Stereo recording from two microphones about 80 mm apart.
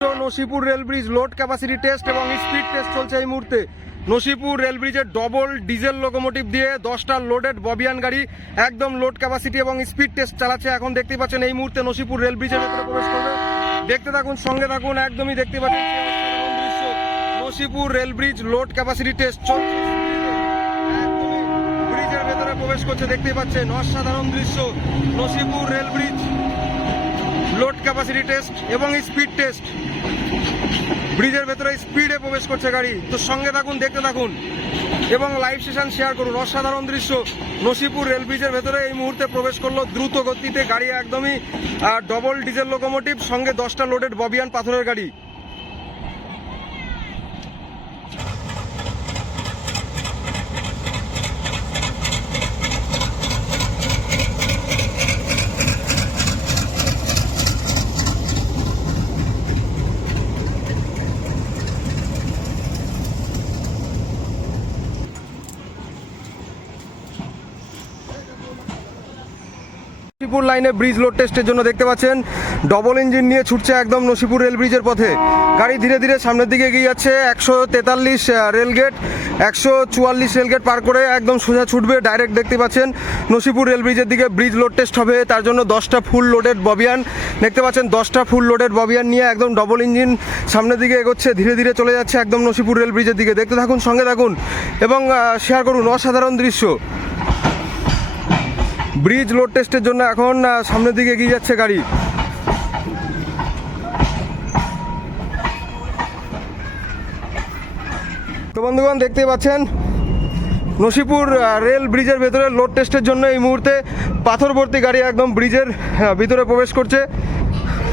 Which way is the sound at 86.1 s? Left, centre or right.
Centre.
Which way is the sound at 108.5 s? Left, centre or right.
Right.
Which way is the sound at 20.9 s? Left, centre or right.
Right.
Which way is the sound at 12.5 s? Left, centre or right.
Right.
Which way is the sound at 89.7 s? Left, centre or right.
Right.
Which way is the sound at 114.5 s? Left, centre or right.
Centre.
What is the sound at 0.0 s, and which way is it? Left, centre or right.
Speech, right.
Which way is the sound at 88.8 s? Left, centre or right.
Right.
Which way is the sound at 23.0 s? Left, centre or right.
Right.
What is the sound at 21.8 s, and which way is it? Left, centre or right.
Vehicle, right.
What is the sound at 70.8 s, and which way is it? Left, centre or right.
A man's voice, centre.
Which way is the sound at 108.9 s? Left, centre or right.
Right.